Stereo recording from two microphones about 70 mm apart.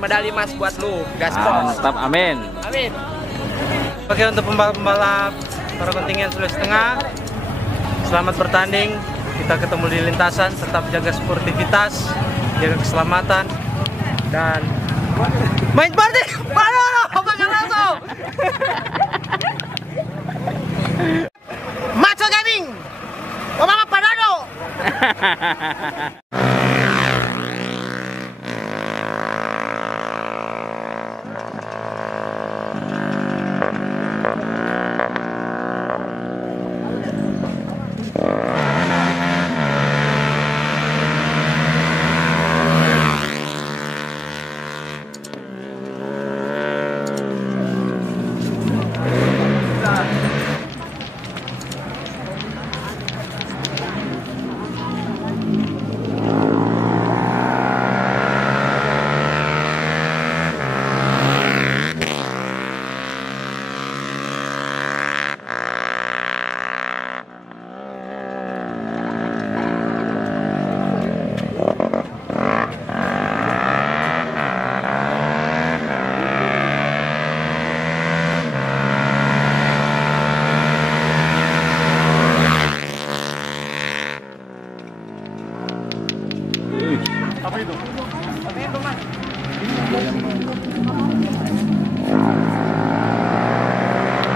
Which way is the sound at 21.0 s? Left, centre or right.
Centre.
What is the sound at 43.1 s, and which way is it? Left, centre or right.
Music, centre.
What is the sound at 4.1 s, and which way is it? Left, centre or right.
A man's voice, centre.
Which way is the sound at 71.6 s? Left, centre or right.
Centre.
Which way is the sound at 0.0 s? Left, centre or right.
Centre.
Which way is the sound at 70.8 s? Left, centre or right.
Centre.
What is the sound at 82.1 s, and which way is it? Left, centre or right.
Vehicle, centre.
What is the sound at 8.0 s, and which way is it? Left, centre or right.
A man's voice, centre.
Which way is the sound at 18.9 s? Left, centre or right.
Centre.